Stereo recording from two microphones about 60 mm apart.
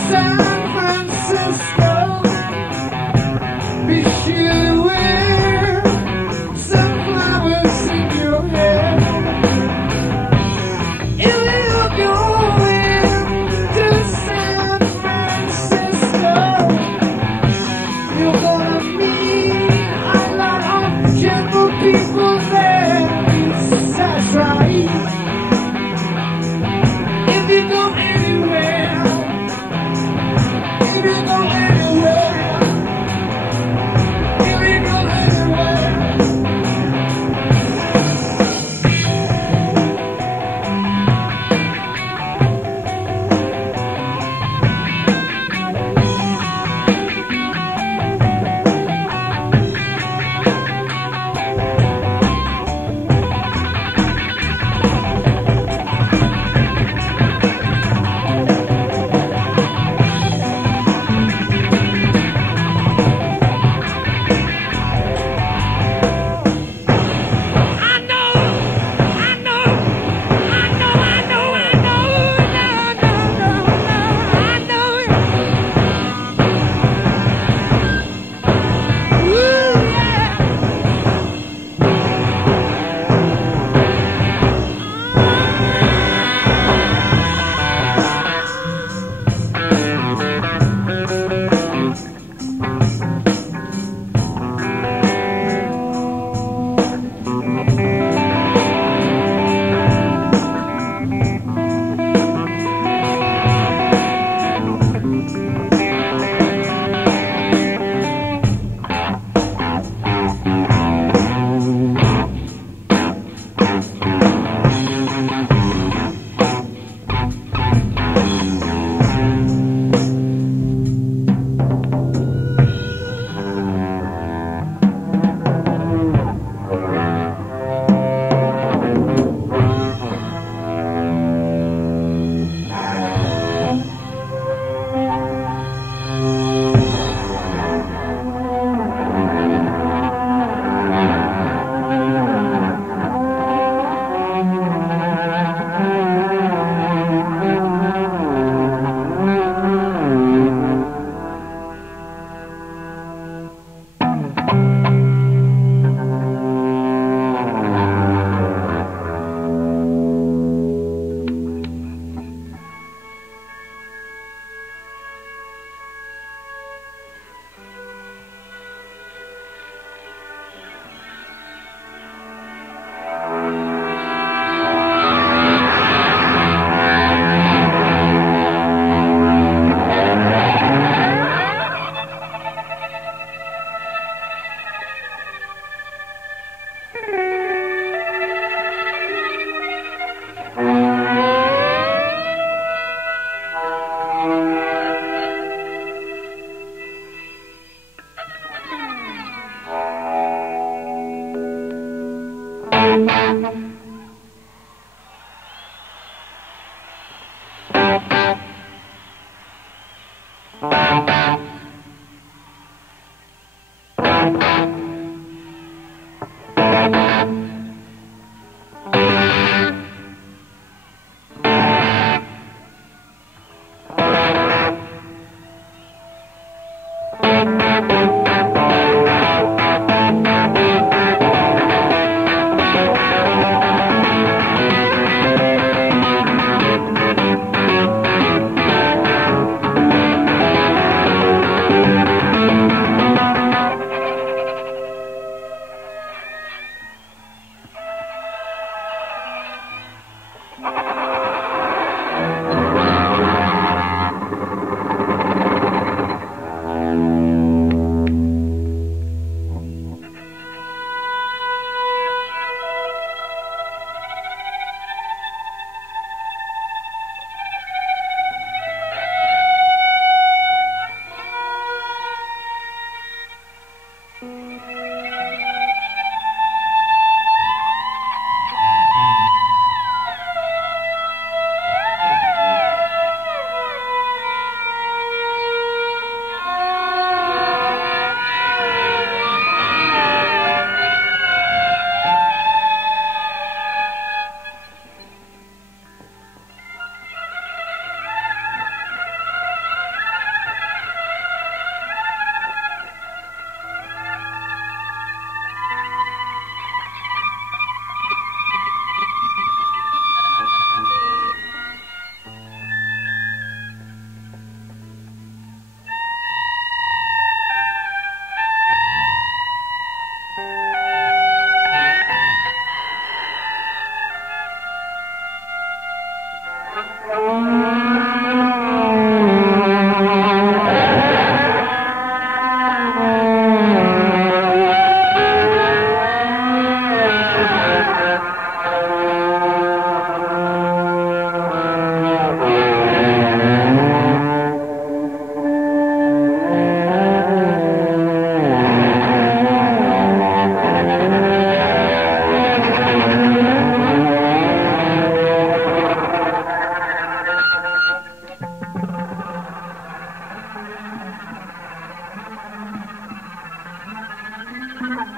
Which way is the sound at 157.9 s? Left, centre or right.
Right.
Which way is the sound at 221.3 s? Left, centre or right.
Right.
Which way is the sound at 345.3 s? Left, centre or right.
Right.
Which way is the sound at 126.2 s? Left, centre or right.
Right.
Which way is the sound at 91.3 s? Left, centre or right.
Right.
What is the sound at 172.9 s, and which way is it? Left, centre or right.
Music, right.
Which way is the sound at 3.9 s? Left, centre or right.
Right.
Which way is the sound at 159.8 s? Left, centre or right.
Right.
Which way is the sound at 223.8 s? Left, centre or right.
Right.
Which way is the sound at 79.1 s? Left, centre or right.
Right.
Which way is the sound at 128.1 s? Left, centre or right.
Right.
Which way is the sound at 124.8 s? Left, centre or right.
Right.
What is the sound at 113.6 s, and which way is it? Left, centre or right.
Music, right.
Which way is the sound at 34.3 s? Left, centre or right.
Right.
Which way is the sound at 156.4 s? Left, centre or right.
Right.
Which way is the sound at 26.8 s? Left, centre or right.
Right.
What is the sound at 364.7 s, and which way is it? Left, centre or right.
Music, right.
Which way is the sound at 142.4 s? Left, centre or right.
Right.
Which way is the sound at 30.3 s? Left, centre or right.
Right.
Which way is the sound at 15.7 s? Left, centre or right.
Right.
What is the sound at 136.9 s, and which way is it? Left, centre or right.
Music, right.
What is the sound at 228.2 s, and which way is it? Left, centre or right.
Music, right.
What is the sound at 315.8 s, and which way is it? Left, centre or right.
Music, right.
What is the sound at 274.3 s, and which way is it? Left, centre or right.
Music, right.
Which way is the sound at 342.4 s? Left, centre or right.
Right.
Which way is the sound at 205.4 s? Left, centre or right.
Right.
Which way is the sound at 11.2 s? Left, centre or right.
Right.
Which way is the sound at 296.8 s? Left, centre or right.
Right.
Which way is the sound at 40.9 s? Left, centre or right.
Right.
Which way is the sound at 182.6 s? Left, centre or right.
Right.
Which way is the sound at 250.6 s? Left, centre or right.
Right.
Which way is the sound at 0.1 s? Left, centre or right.
Right.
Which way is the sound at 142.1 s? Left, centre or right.
Right.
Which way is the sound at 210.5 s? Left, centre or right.
Right.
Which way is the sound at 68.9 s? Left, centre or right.
Right.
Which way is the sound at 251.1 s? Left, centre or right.
Right.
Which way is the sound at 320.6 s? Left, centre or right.
Right.